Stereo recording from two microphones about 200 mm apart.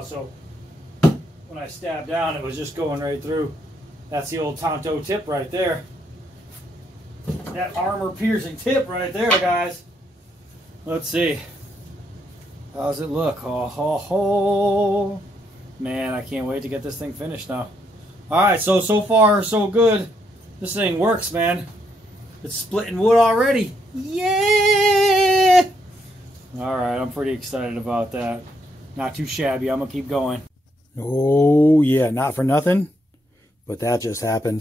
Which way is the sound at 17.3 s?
5° right (ahead or behind).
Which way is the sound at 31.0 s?
10° left (ahead or behind).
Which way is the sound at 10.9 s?
5° right (ahead or behind).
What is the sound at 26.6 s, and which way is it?
Speech, 5° right (ahead or behind).